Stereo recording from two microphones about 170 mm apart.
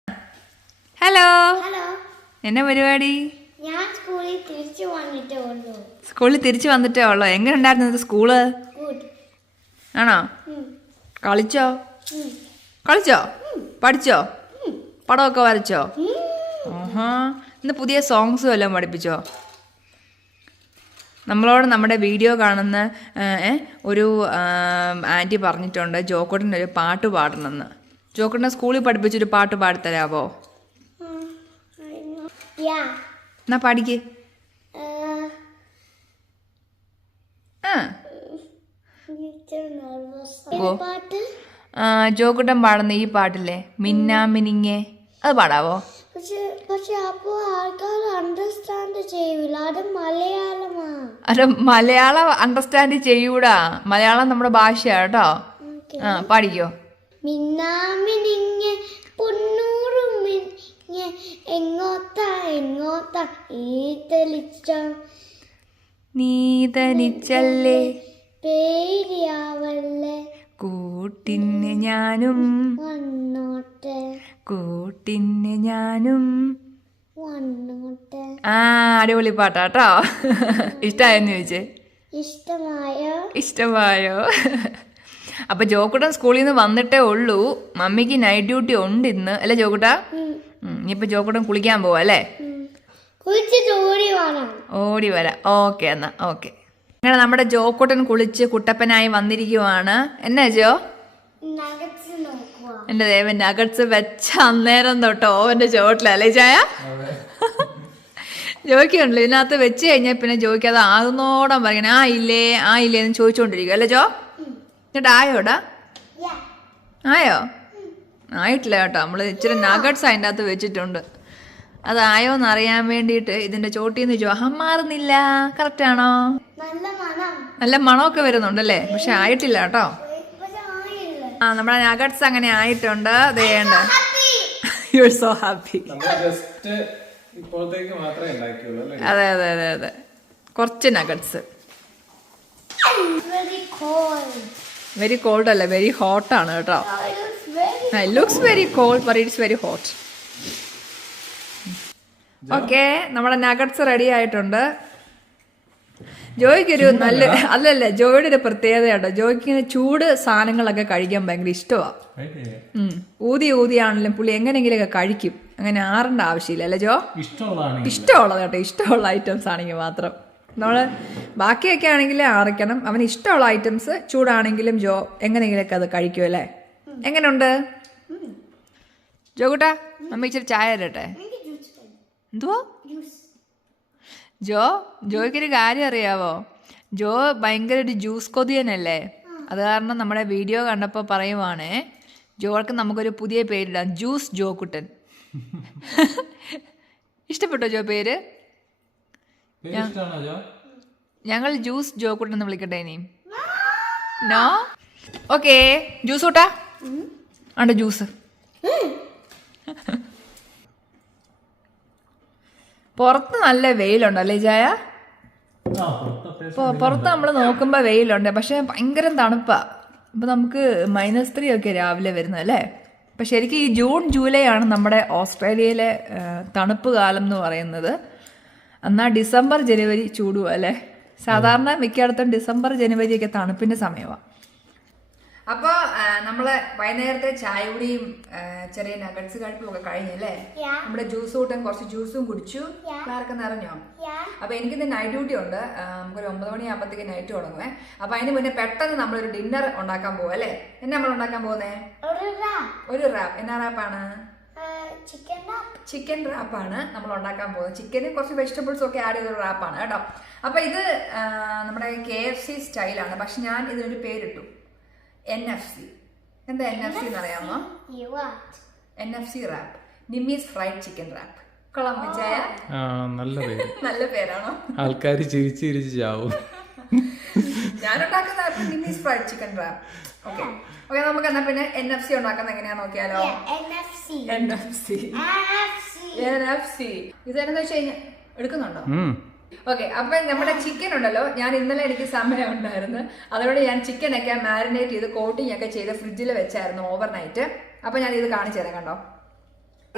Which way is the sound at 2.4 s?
Centre (ahead or behind).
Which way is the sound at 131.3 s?
5° right (ahead or behind).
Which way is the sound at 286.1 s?
Centre (ahead or behind).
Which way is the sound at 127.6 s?
Centre (ahead or behind).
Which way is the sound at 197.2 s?
Centre (ahead or behind).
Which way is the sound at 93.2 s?
30° right (ahead or behind).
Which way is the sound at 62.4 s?
30° right (ahead or behind).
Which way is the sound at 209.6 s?
10° right (ahead or behind).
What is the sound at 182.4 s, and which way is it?
A woman's voice, centre (ahead or behind).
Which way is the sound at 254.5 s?
10° right (ahead or behind).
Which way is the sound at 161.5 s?
5° left (ahead or behind).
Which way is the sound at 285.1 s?
15° right (ahead or behind).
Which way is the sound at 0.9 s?
Centre (ahead or behind).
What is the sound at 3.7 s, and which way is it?
Child singing, 5° right (ahead or behind).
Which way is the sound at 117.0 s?
Centre (ahead or behind).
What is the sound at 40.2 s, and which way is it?
A child's voice, 5° right (ahead or behind).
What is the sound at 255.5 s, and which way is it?
A woman's voice, centre (ahead or behind).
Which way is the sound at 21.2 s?
Centre (ahead or behind).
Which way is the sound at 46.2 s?
Centre (ahead or behind).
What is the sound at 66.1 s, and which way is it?
Mantra, 5° right (ahead or behind).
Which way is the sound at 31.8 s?
10° right (ahead or behind).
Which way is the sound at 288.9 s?
5° right (ahead or behind).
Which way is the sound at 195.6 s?
Centre (ahead or behind).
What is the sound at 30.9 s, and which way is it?
Humming, 10° right (ahead or behind).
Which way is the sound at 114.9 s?
Centre (ahead or behind).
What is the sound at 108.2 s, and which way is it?
A woman's voice, 5° right (ahead or behind).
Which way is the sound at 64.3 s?
Centre (ahead or behind).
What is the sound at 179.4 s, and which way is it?
A woman's voice, centre (ahead or behind).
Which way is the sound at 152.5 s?
Centre (ahead or behind).